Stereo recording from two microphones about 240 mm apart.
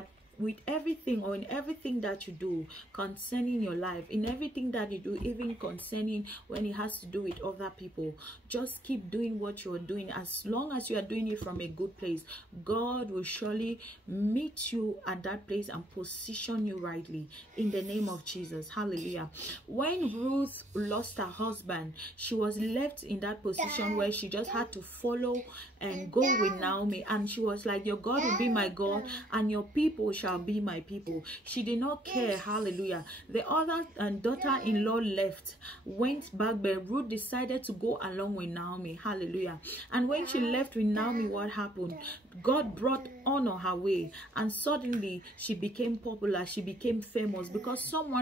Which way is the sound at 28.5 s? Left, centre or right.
Centre.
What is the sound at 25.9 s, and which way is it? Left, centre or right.
A child's voice, right.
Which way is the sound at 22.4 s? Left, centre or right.
Centre.